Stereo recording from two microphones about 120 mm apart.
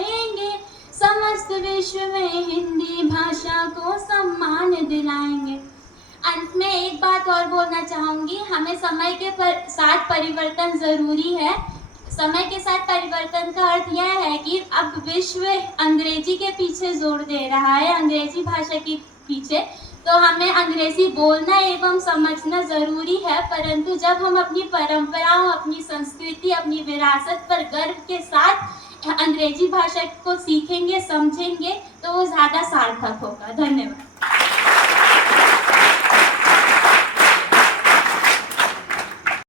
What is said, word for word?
समस्त विश्व में हिंदी भाषा को सम्मान दिलाएंगे। अंत में एक बात और बोलना चाहूँगी, हमें समय के पर, साथ परिवर्तन ज़रूरी है। समय के साथ परिवर्तन का अर्थ यह है कि अब विश्व अंग्रेजी के पीछे जोर दे रहा है, अंग्रेजी भाषा के पीछे, तो हमें अंग्रेजी बोलना एवं समझना ज़रूरी है। परंतु जब हम अपनी परंपराओं, अपनी संस्कृति, अपनी विरासत पर गर्व के साथ अंग्रेजी भाषा को सीखेंगे, समझेंगे, तो वो ज़्यादा सार्थक होगा। धन्यवाद।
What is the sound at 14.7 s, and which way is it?
A woman's voice, 40° left (ahead or behind).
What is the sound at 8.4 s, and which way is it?
A woman's voice, 40° left (ahead or behind).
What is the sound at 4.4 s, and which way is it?
A woman's voice, 40° left (ahead or behind).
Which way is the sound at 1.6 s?
40° left (ahead or behind).